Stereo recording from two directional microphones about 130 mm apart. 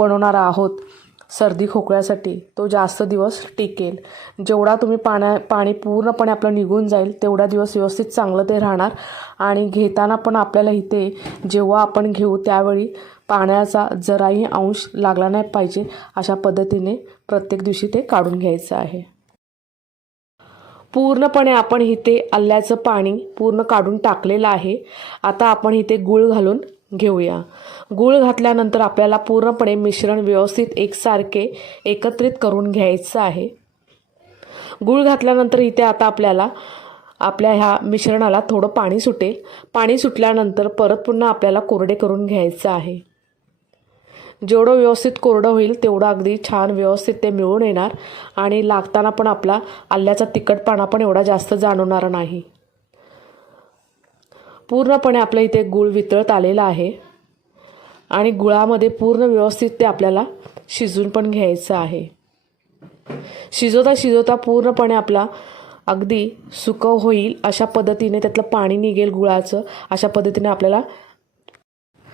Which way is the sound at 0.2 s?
30° right (ahead or behind).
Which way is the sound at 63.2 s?
40° right (ahead or behind).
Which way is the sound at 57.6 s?
40° right (ahead or behind).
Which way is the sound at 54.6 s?
40° right (ahead or behind).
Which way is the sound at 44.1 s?
40° right (ahead or behind).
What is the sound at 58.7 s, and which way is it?
Speech, 40° right (ahead or behind).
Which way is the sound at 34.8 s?
40° right (ahead or behind).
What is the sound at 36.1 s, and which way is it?
Speech, 40° right (ahead or behind).